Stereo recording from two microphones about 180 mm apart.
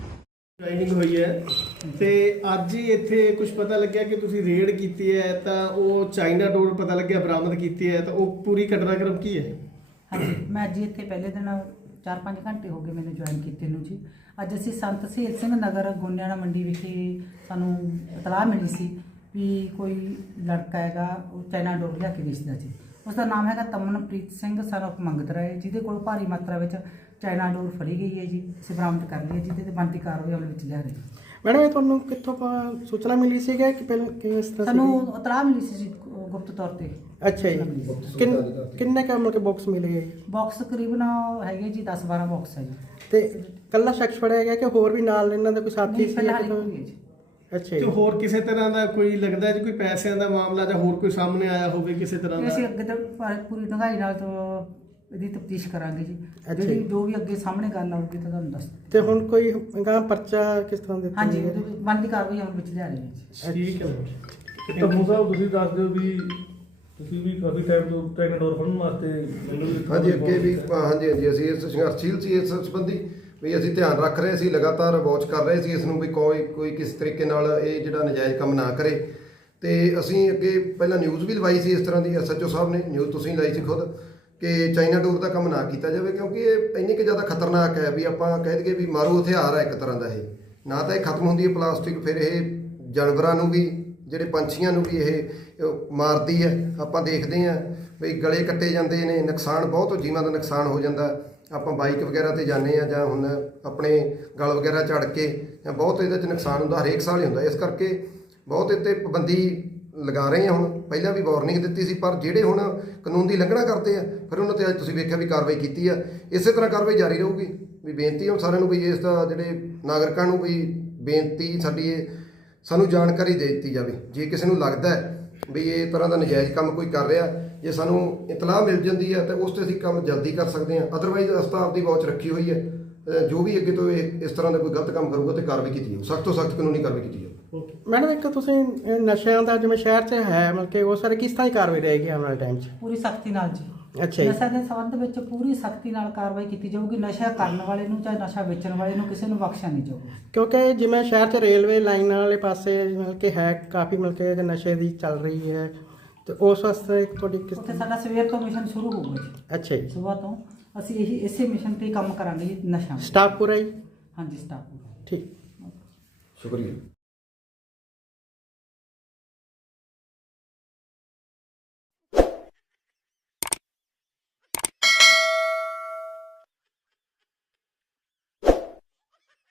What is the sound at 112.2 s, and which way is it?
A man's voice, centre (ahead or behind).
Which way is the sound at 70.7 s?
5° right (ahead or behind).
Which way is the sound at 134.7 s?
5° right (ahead or behind).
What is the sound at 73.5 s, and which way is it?
A man's voice, 5° right (ahead or behind).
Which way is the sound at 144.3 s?
10° right (ahead or behind).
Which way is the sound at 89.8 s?
Centre (ahead or behind).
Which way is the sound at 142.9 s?
5° right (ahead or behind).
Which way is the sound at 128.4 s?
5° right (ahead or behind).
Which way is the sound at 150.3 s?
30° right (ahead or behind).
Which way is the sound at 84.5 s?
5° right (ahead or behind).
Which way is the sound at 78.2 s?
5° right (ahead or behind).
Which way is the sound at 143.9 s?
30° right (ahead or behind).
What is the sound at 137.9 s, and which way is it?
Speech, 25° right (ahead or behind).